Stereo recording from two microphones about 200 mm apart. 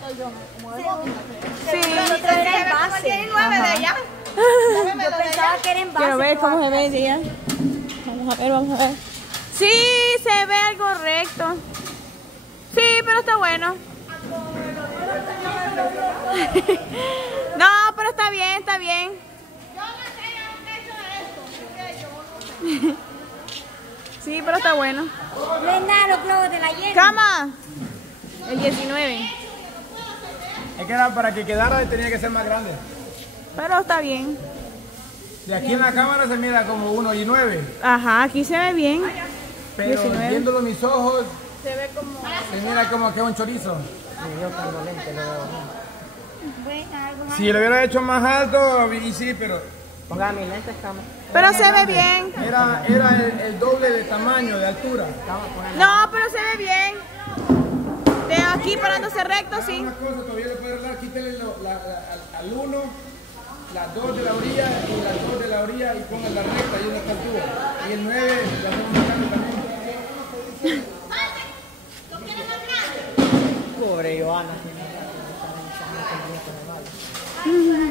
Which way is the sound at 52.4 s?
20° left (ahead or behind).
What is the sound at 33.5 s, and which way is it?
Speech, 10° right (ahead or behind).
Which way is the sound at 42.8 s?
30° left (ahead or behind).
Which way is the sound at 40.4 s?
25° left (ahead or behind).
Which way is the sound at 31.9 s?
55° left (ahead or behind).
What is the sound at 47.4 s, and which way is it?
Speech, 5° left (ahead or behind).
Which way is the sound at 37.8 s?
Centre (ahead or behind).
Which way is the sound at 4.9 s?
Centre (ahead or behind).